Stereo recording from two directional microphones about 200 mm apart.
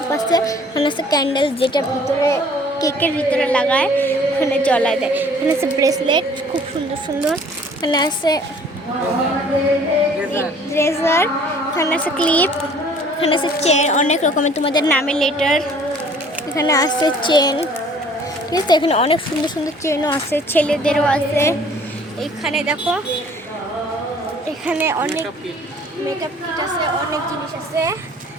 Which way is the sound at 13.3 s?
30° left (ahead or behind).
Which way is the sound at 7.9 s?
20° left (ahead or behind).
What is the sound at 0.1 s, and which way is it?
A woman's voice, 20° left (ahead or behind).